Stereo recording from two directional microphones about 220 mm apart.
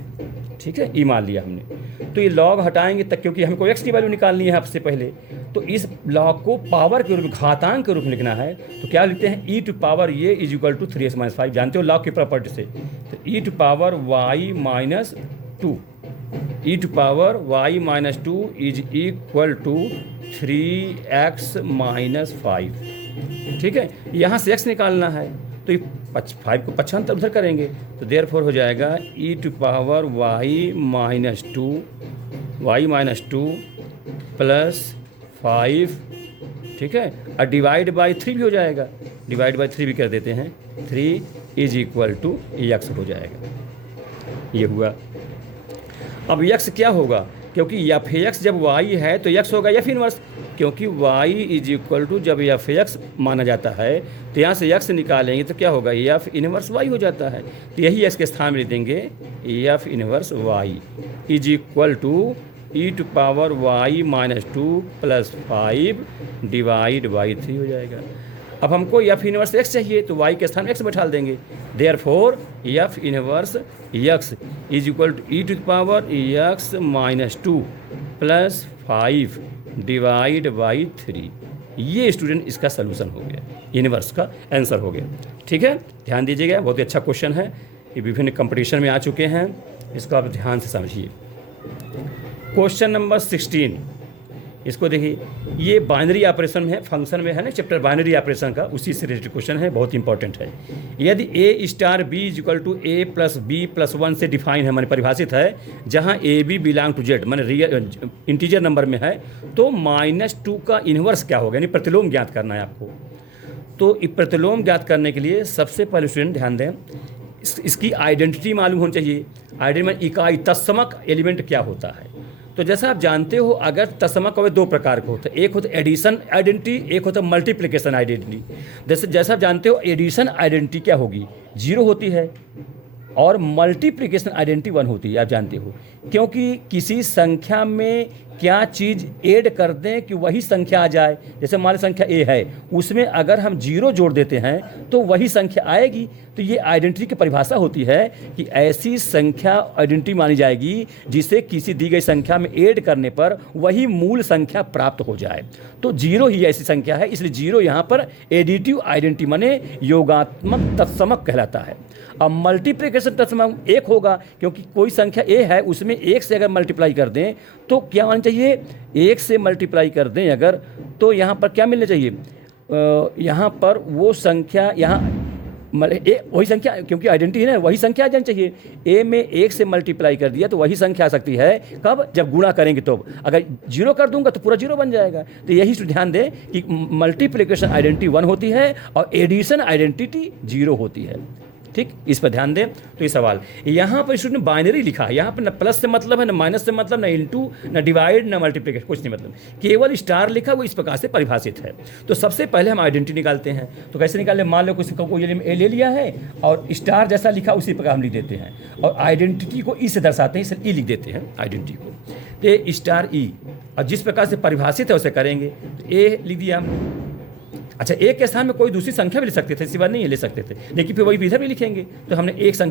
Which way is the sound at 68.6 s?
50° right (ahead or behind).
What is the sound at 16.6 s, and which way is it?
A man's voice, 50° right (ahead or behind).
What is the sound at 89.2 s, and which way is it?
A man's voice, 50° right (ahead or behind).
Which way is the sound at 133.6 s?
45° right (ahead or behind).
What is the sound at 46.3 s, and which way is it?
A man's voice, 50° right (ahead or behind).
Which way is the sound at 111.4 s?
50° right (ahead or behind).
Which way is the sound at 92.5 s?
50° right (ahead or behind).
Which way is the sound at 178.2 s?
45° right (ahead or behind).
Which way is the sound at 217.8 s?
50° right (ahead or behind).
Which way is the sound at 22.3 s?
50° right (ahead or behind).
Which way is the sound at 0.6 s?
50° right (ahead or behind).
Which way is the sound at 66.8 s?
50° right (ahead or behind).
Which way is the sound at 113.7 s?
50° right (ahead or behind).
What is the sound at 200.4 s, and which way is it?
Speech, 50° right (ahead or behind).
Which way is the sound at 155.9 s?
45° right (ahead or behind).